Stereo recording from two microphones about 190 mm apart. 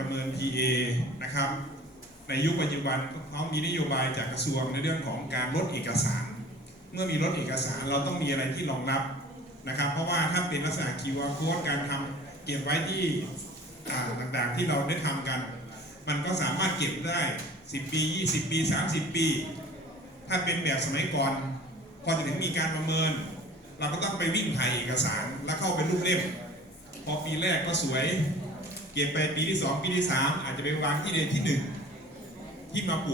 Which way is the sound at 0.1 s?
60° left (ahead or behind).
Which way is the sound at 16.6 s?
65° left (ahead or behind).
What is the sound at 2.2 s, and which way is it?
A man's voice, 60° left (ahead or behind).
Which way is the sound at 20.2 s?
65° left (ahead or behind).